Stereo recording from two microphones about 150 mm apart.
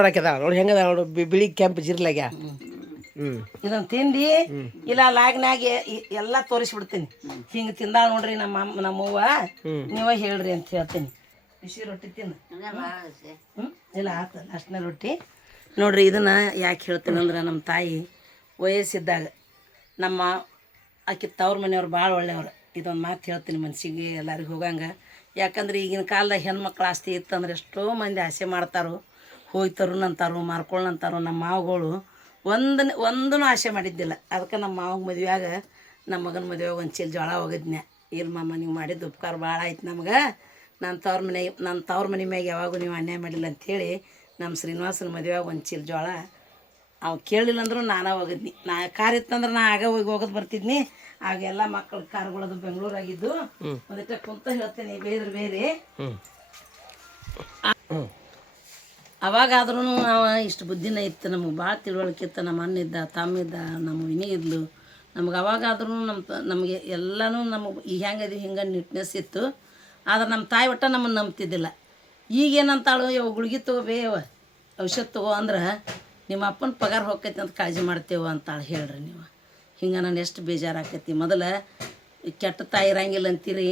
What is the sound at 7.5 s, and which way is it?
Speech, 50° right (ahead or behind).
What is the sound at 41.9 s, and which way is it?
Speech, centre (ahead or behind).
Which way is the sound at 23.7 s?
35° right (ahead or behind).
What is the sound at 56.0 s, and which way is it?
Speech, centre (ahead or behind).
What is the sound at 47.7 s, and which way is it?
Speech, 15° right (ahead or behind).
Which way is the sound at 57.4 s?
10° left (ahead or behind).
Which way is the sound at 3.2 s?
15° right (ahead or behind).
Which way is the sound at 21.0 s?
35° right (ahead or behind).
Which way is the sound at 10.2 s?
30° right (ahead or behind).